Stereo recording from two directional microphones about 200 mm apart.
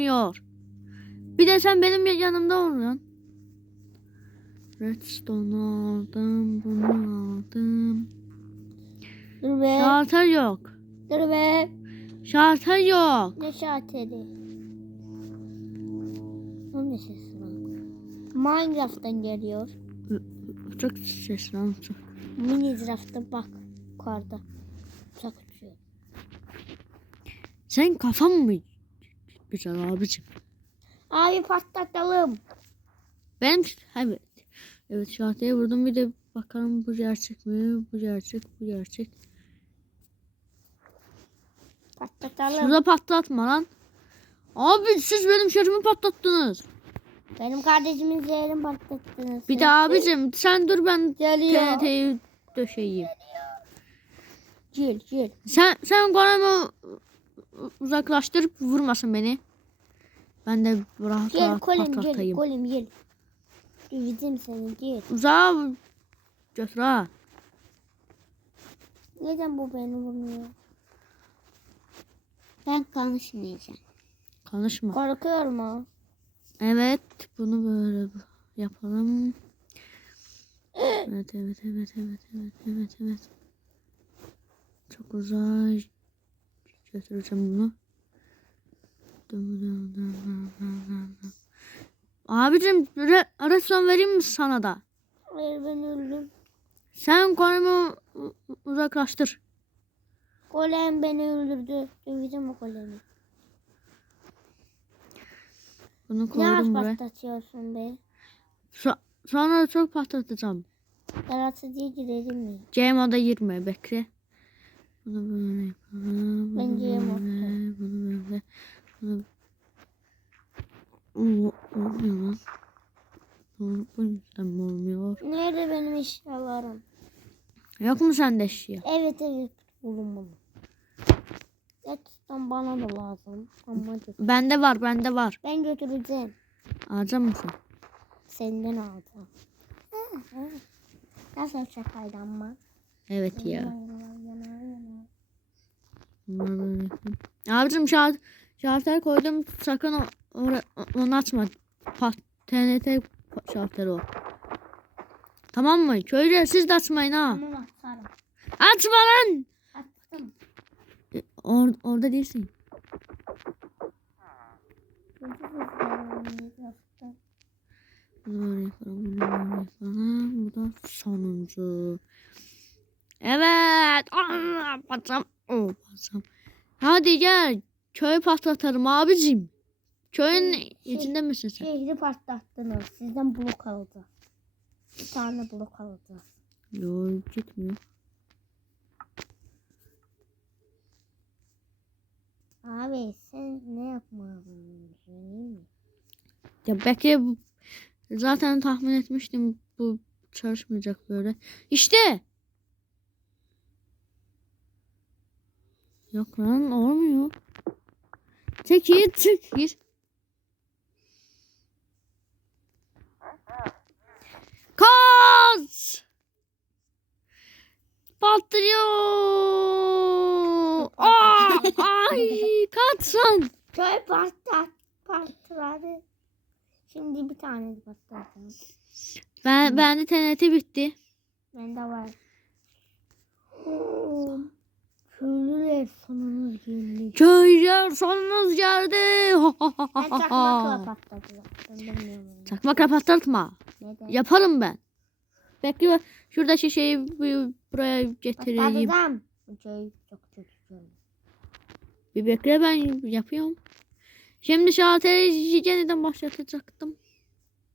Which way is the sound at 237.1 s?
10° left (ahead or behind).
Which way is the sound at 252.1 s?
10° left (ahead or behind).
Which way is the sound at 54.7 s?
30° right (ahead or behind).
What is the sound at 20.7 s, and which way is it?
Speech, 10° left (ahead or behind).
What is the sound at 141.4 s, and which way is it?
Speech, 30° right (ahead or behind).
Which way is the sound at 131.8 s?
25° right (ahead or behind).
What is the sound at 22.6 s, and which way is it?
Speech, 30° right (ahead or behind).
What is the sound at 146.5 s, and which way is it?
A woman's voice, 10° left (ahead or behind).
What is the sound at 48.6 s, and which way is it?
Speech, 5° right (ahead or behind).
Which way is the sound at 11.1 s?
25° right (ahead or behind).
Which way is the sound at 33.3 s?
5° left (ahead or behind).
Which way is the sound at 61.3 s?
25° right (ahead or behind).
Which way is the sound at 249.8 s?
35° right (ahead or behind).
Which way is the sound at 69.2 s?
30° right (ahead or behind).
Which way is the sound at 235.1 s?
25° right (ahead or behind).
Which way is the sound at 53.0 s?
30° right (ahead or behind).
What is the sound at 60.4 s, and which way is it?
Speech, 10° left (ahead or behind).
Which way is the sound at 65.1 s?
10° left (ahead or behind).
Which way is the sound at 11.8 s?
5° left (ahead or behind).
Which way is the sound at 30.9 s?
30° right (ahead or behind).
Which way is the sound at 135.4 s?
30° right (ahead or behind).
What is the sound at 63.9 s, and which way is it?
A child's voice, 30° right (ahead or behind).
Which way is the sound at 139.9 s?
25° right (ahead or behind).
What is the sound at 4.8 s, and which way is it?
Speech, centre (ahead or behind).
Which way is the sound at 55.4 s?
5° left (ahead or behind).